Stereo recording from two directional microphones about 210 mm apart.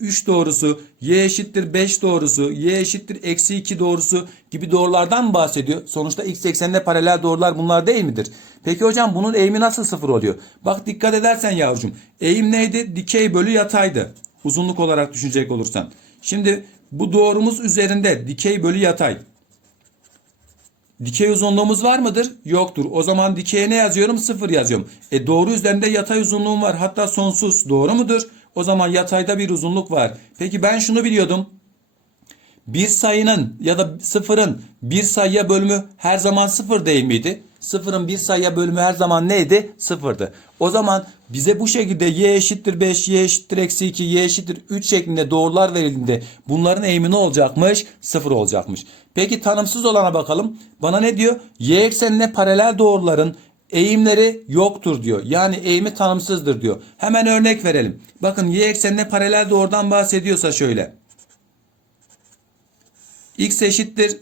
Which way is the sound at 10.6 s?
25° right (ahead or behind).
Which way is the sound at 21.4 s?
35° right (ahead or behind).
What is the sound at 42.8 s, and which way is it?
Speech, 25° right (ahead or behind).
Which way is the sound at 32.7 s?
30° right (ahead or behind).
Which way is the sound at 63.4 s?
45° right (ahead or behind).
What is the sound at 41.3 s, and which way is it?
A man's voice, 30° right (ahead or behind).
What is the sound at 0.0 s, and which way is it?
Speech, 45° right (ahead or behind).